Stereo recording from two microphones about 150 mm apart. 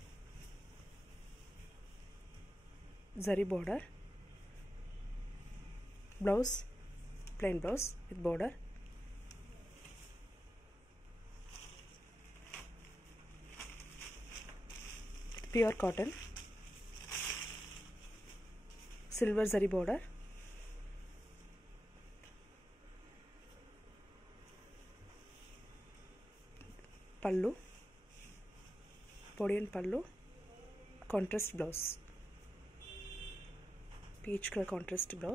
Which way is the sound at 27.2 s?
Centre (ahead or behind).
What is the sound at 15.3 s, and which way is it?
Speech, 25° left (ahead or behind).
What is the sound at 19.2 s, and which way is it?
Speech, 10° left (ahead or behind).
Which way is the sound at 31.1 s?
15° left (ahead or behind).